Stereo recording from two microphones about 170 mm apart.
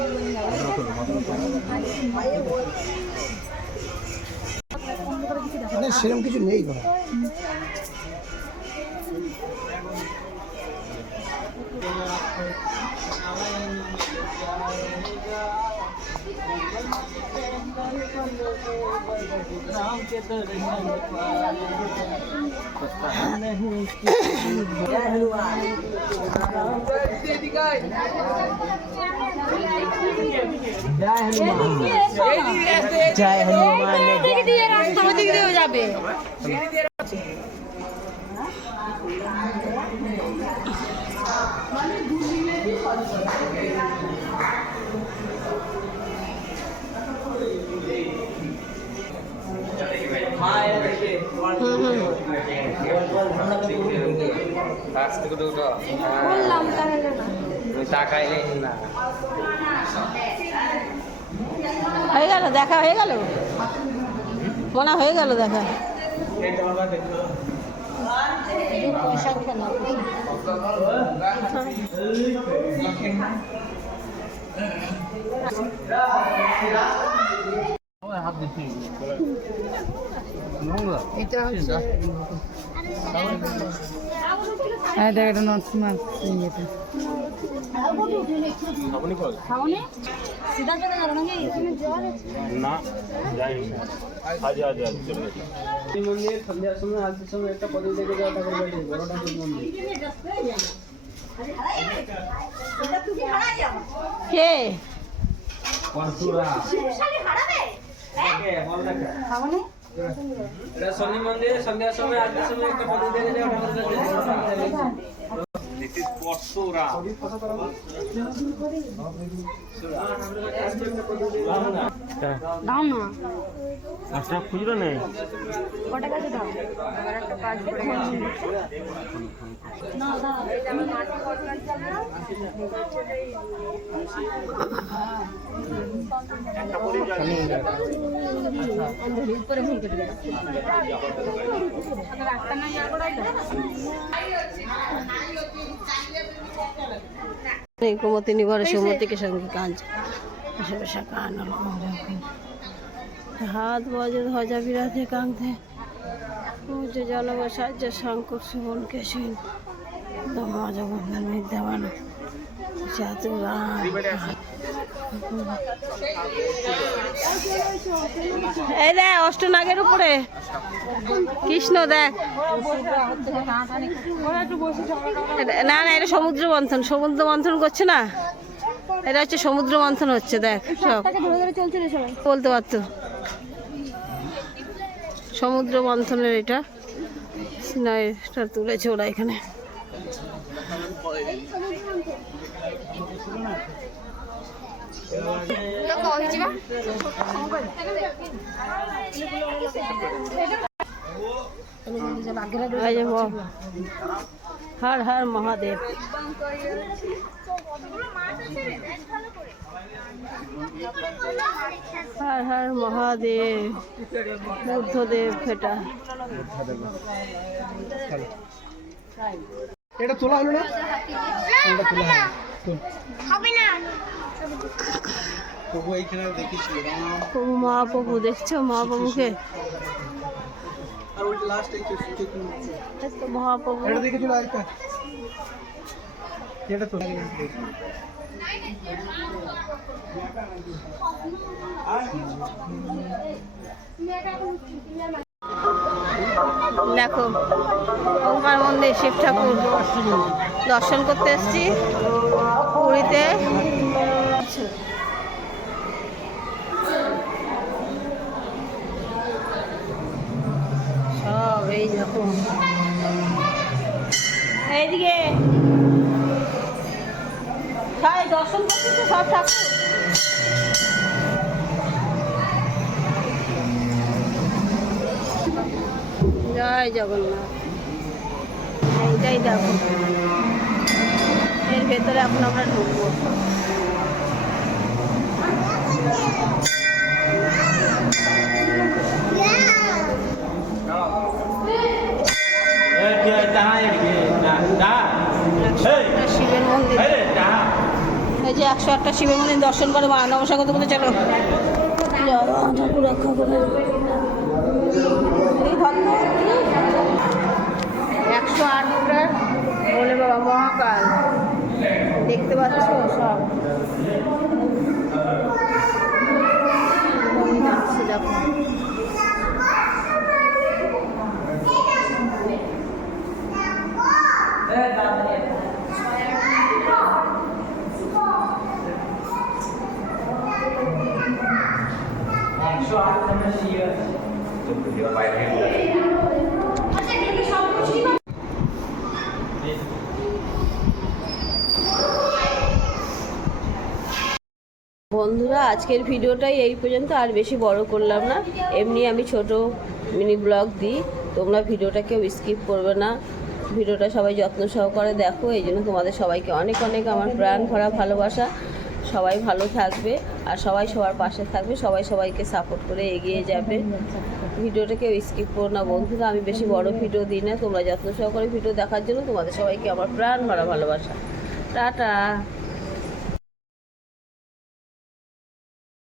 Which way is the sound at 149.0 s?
5° right (ahead or behind).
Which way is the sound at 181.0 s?
55° right (ahead or behind).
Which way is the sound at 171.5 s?
Centre (ahead or behind).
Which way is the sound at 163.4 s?
5° right (ahead or behind).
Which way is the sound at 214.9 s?
15° right (ahead or behind).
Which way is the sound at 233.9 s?
30° right (ahead or behind).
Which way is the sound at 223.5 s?
65° left (ahead or behind).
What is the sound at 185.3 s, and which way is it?
Speech, centre (ahead or behind).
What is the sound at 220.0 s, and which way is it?
Speech, 60° left (ahead or behind).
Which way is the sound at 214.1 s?
25° right (ahead or behind).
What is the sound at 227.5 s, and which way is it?
Speech, 5° right (ahead or behind).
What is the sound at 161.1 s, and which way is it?
Speech, 10° right (ahead or behind).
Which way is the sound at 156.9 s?
10° right (ahead or behind).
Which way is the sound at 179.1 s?
5° left (ahead or behind).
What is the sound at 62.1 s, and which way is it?
A woman's voice, 20° left (ahead or behind).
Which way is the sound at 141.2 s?
45° right (ahead or behind).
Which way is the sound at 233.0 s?
15° right (ahead or behind).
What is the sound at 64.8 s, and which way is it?
A woman's voice, 30° left (ahead or behind).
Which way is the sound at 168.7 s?
15° right (ahead or behind).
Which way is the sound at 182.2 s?
5° left (ahead or behind).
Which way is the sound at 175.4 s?
5° left (ahead or behind).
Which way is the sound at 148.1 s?
20° left (ahead or behind).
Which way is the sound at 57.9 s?
90° left.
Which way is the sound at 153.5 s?
10° right (ahead or behind).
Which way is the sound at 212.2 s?
15° right (ahead or behind).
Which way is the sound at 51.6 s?
20° left (ahead or behind).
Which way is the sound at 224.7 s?
10° left (ahead or behind).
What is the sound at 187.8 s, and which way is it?
Speech, 5° right (ahead or behind).